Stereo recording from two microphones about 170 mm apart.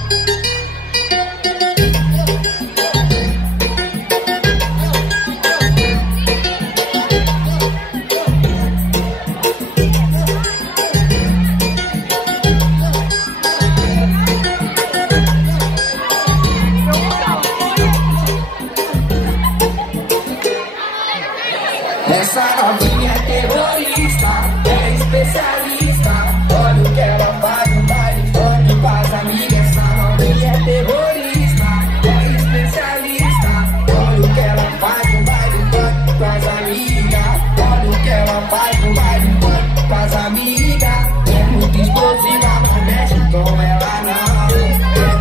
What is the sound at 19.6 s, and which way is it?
Music, 45° left (ahead or behind).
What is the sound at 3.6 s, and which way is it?
Music, 5° left (ahead or behind).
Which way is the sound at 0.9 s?
55° left (ahead or behind).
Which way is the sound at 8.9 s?
45° left (ahead or behind).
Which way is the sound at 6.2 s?
20° left (ahead or behind).